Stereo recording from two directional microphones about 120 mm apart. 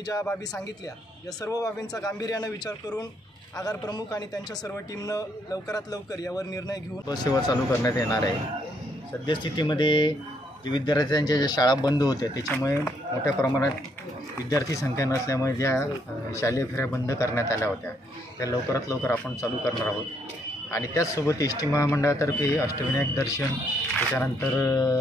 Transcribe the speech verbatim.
ज्या बाबी सांगितल्या या सर्व बाबींचा गांभीर्याने विचार करून आगार प्रमुख आणि त्यांच्या सर्व टीमनं लवकरात लवकर यावर निर्णय घेऊन बस सेवा चालू करण्यात येणार आहे। सद्यस्थितीमध्ये जे विद्यार्थ्यांच्या ज्या शाळा बंद होत्या त्याच्यामुळे मोठ्या प्रमाणात विद्यार्थी संख्या नसल्यामुळे ज्या शालेय फेऱ्या बंद करण्यात आल्या होत्या त्या लवकरात लवकर आपण चालू करणार आहोत। आणि त्याचसोबत एस टी महामंडळातर्फे अष्टविनायक दर्शन त्याच्यानंतर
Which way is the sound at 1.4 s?
30° left (ahead or behind).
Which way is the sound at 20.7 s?
25° left (ahead or behind).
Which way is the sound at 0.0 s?
30° left (ahead or behind).